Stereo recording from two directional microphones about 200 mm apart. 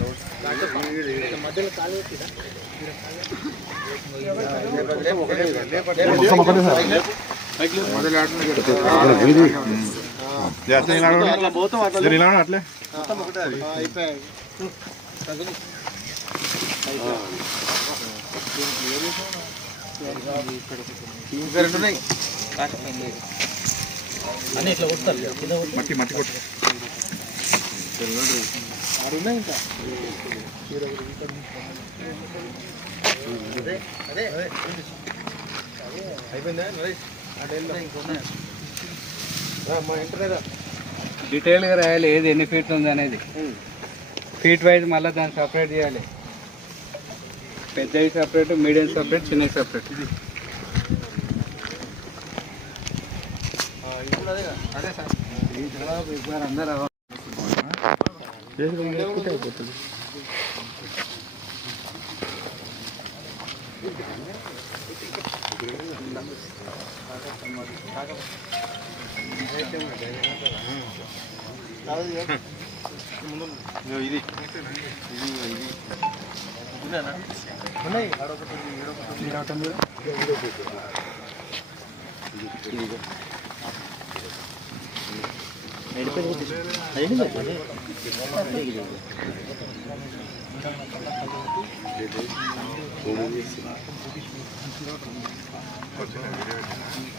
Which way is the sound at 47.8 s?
45° right (ahead or behind).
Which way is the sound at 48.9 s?
25° right (ahead or behind).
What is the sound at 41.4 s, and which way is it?
Speech, 5° right (ahead or behind).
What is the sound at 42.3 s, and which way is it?
Speech, 15° right (ahead or behind).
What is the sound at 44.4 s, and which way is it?
Speech, 30° right (ahead or behind).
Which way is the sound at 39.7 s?
45° right (ahead or behind).